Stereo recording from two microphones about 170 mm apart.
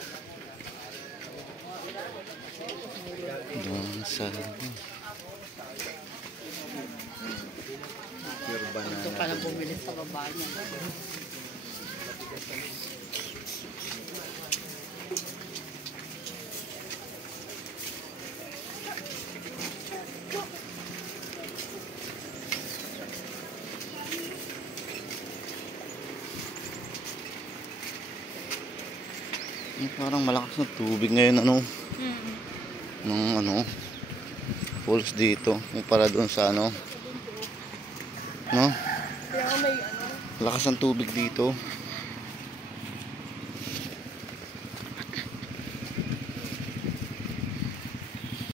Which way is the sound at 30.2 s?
30° left (ahead or behind).